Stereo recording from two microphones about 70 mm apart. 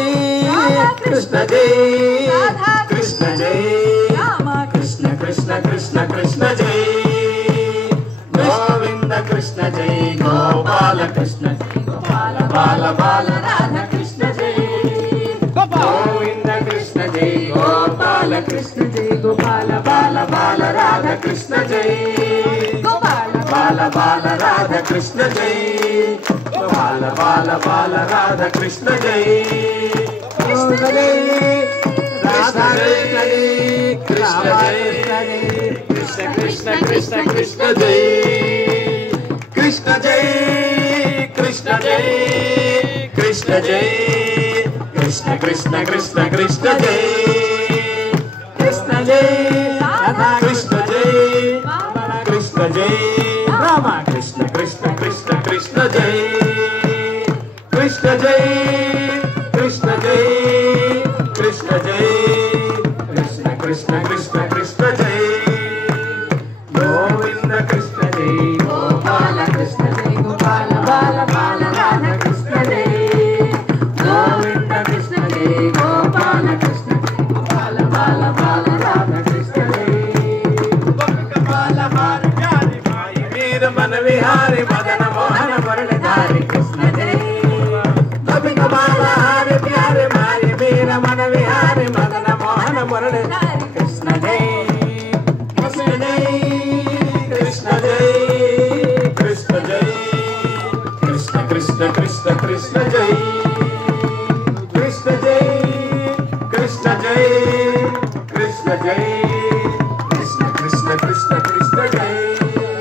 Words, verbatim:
कृष्ण जय कृष्ण जय कृष्ण कृष्ण कृष्ण कृष्ण जय गोविंद कृष्ण जय गोपाल कृष्ण गोपाल बाल बाल राधा कृष्ण जय गोविंद कृष्ण जय गोपाल कृष्ण जय गोपाल बाल बाल राधा कृष्ण जय गोपाल बाल बाल राधा कृष्ण जय गोपाल बाल बाल राधा कृष्ण जय कृष्ण जय राधा कृष्ण जय कृष्ण कृष्ण कृष्ण कृष्ण जय कृष्ण जय कृष्ण जय कृष्ण जय कृष्ण कृष्ण कृष्ण कृष्ण जय कृष्ण जय राधा कृष्ण जय कृष्ण जय रामा कृष्ण कृष्ण कृष्ण कृष्ण जय कृष्ण जय कृष्ण जय कृष्ण जय कृष्ण कृष्ण कृष्ण कृष्ण जय गोविंद कृष्ण जय गोपाल कृष्ण जय गोपाल बाल बाल राधा कृष्ण जय गोविंद कृष्ण जय गोपाल कृष्ण गोपाल बाल बाल राधा कृष्ण जय गोपाल बाल प्यारे भाई वीर मन विहारी मदन मोहन वरणधारी कृष्ण जय गोपी गोपाल हरे प्यारे भाई वीर मन विहारी मदन मोहन वरणधारी कृष्ण जय कृष्ण जय कृष्ण जय कृष्ण जय कृष्ण कृष्ण कृष्ण कृष्ण जय कृष्ण जय कृष्ण जय कृष्ण जय कृष्ण कृष्ण कृष्ण कृष्ण जय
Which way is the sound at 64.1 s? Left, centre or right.
Centre.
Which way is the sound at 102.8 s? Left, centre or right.
Centre.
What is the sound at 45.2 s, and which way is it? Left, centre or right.
Music, centre.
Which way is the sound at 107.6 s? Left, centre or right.
Right.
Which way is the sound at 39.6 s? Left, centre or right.
Left.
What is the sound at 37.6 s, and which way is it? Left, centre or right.
Music, left.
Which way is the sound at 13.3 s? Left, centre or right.
Centre.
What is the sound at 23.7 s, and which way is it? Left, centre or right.
Music, left.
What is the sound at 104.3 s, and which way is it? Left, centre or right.
Music, left.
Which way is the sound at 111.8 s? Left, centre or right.
Right.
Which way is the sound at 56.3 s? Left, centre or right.
Right.